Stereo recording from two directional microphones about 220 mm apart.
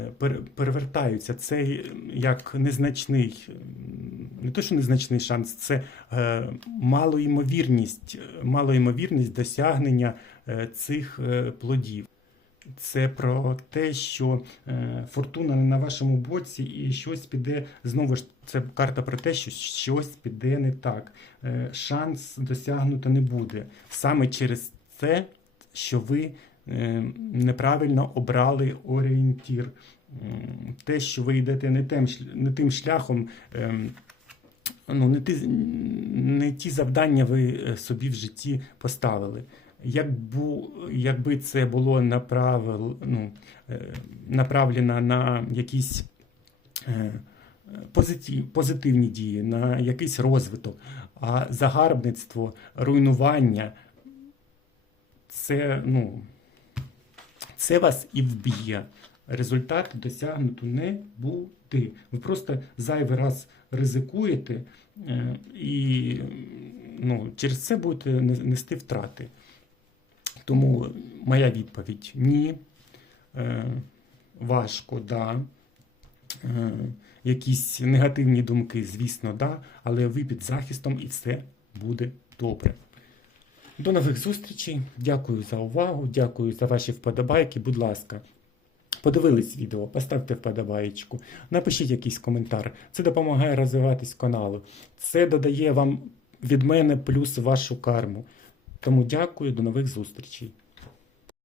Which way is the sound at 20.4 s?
50° left (ahead or behind).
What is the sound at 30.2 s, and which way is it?
Speech, 50° left (ahead or behind).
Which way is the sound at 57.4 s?
50° left (ahead or behind).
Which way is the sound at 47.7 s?
50° left (ahead or behind).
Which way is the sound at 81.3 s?
50° left (ahead or behind).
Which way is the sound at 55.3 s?
50° left (ahead or behind).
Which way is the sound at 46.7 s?
50° left (ahead or behind).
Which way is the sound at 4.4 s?
45° left (ahead or behind).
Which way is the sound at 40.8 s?
50° left (ahead or behind).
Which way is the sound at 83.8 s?
40° left (ahead or behind).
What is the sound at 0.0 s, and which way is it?
Speech, 45° left (ahead or behind).